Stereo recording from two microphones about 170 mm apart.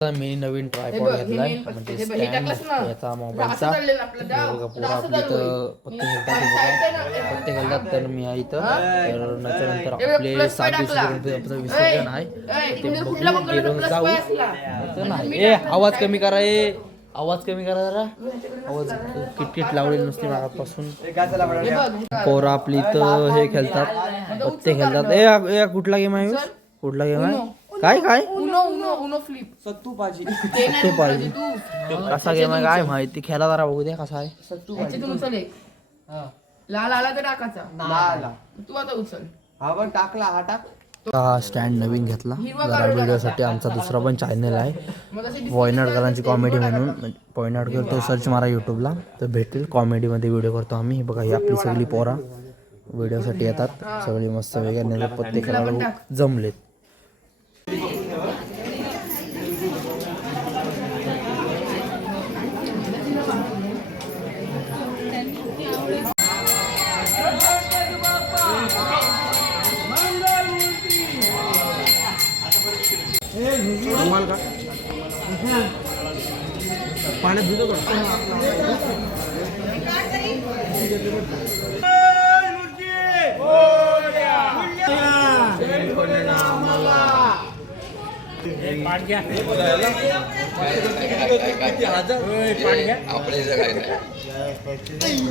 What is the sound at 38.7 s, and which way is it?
Speech, 25° left (ahead or behind).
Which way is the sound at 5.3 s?
20° left (ahead or behind).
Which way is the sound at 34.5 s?
25° right (ahead or behind).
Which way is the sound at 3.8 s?
70° right (ahead or behind).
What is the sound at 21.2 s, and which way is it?
Speech, 20° right (ahead or behind).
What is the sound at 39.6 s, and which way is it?
A man's voice, 45° right (ahead or behind).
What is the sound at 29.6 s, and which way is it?
Speech, 35° right (ahead or behind).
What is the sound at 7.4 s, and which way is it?
Speech, 5° right (ahead or behind).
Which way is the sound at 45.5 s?
15° right (ahead or behind).